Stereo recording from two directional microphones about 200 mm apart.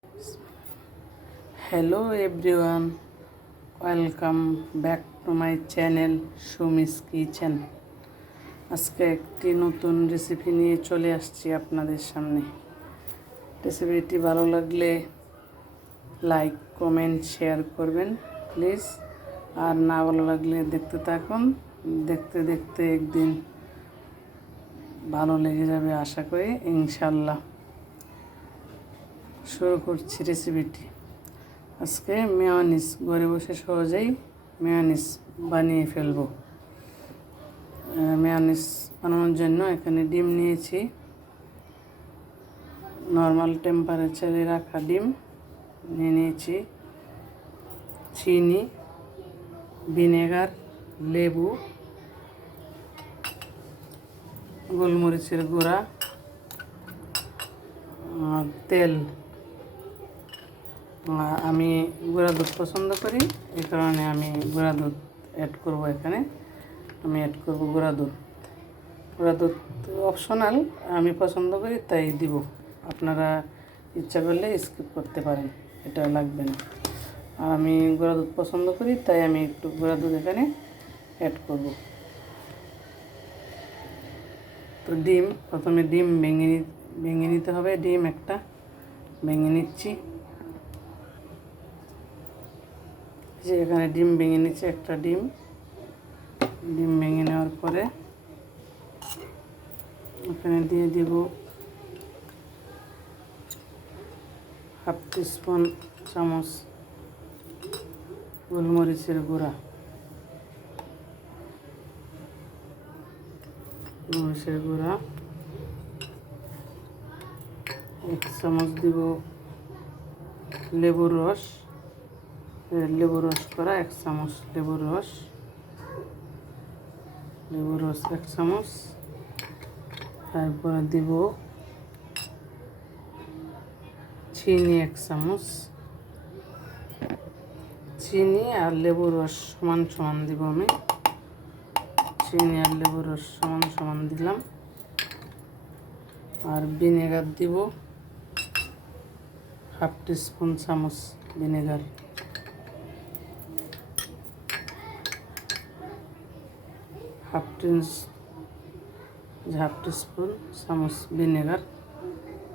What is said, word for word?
Hello everyone, welcome back to my channel Sumi's kitchen. আজকে একটি নতুন রেসিপি নিয়ে চলে আসছি আপনাদের সামনে। রেসিপিটি ভালো লাগলে লাইক, কমেন্ট, শেয়ার করবেন প্লিজ। আর না ভালো লাগলে দেখতে থাকুন, দেখতে দেখতে একদিন ভালো লেগে যাবে আশা করি, ইনশাল্লাহ। শুরু করছি রেসিপিটি। আজকে মেয়োনিজ ঘরে বসে সহজেই মেয়োনিজ বানিয়ে ফেলব। মেয়োনিজ বানানোর জন্য এখানে ডিম নিয়েছি, নর্মাল টেম্পারেচারে রাখা ডিম নিয়ে নিয়েছি, চিনি, ভিনেগার, লেবু, গোলমরিচের গুঁড়া, তেল। আমি গুঁড়া দুধ পছন্দ করি, এই কারণে আমি গুঁড়া দুধ অ্যাড করব। এখানে আমি অ্যাড করব গুঁড়া দুধ। গুঁড়া দুধ অপশনাল, আমি পছন্দ করি তাই দিব। আপনারা ইচ্ছা করলে স্কিপ করতে পারেন, এটা লাগবে না। আর আমি গুঁড়া দুধ পছন্দ করি তাই আমি একটু গুঁড়া দুধ এখানে অ্যাড করব। তো ডিম, প্রথমে ডিম ভেঙে ভেঙে নিতে হবে। ডিম একটা ভেঙে নিচ্ছি, যে এখানে ডিম ভেঙে নিচ্ছে একটা ডিম। ডিম ভেঙে নেওয়ার পরে এখানে দিয়ে দিব হাফ টিস্পুন চামচ গোলমরিচের গুঁড়া। গোলমরিচের গুঁড়া এক চামচ দিব লেবুর রস, লেবুর রস করা এক চামচ লেবুর রস, লেবুর রস এক চামচ। তারপরে দিব চিনি এক চামচ। চিনি আর লেবুর রস সমান সমান দিব আমি। চিনি আর লেবুর রস সমান সমান দিলাম। আর ভিনেগার দিব হাফ টিস্পুন চামচ ভিনেগার। হাফ টিস হাফ টিস্পুন চামচ ভিনেগার।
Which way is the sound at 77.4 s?
5° right (ahead or behind).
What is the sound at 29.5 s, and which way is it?
Speech, 5° left (ahead or behind).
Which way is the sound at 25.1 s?
5° left (ahead or behind).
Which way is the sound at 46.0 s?
Centre (ahead or behind).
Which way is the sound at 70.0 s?
5° right (ahead or behind).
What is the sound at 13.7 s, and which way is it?
Speech, centre (ahead or behind).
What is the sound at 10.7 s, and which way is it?
Speech, centre (ahead or behind).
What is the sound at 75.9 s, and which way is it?
Speech, 10° right (ahead or behind).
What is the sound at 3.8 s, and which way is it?
Speech, centre (ahead or behind).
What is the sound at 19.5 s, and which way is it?
Speech, 5° left (ahead or behind).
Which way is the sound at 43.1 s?
5° left (ahead or behind).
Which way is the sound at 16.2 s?
Centre (ahead or behind).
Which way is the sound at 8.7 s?
Centre (ahead or behind).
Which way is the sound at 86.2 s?
Centre (ahead or behind).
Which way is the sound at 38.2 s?
Centre (ahead or behind).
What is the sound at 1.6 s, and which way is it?
Speech, centre (ahead or behind).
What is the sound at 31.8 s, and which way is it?
Speech, centre (ahead or behind).